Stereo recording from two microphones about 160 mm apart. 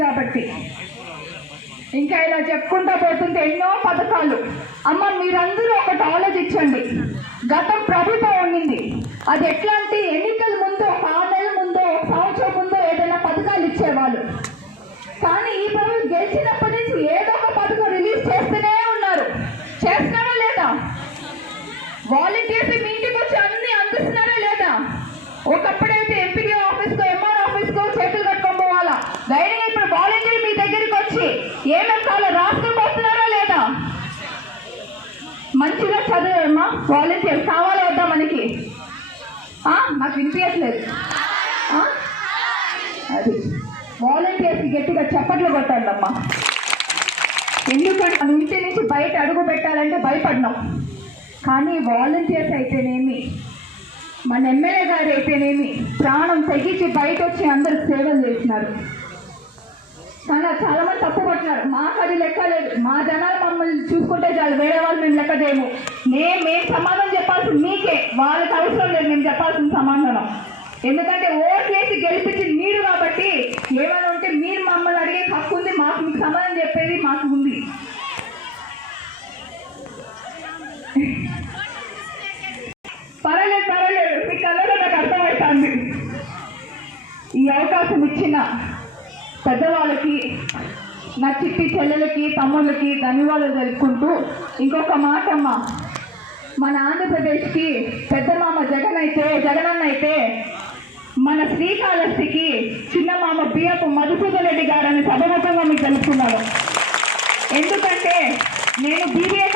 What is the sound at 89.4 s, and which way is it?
A man's voice, 30° right (ahead or behind).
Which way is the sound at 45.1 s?
35° right (ahead or behind).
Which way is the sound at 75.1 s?
50° right (ahead or behind).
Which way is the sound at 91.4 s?
25° right (ahead or behind).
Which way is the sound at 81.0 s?
90° right.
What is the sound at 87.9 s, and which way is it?
A woman's voice, 20° right (ahead or behind).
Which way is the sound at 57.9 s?
55° right (ahead or behind).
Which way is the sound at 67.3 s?
50° right (ahead or behind).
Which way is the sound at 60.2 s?
55° right (ahead or behind).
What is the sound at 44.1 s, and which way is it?
A woman's voice, 55° right (ahead or behind).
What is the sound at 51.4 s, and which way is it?
A man's voice, 35° right (ahead or behind).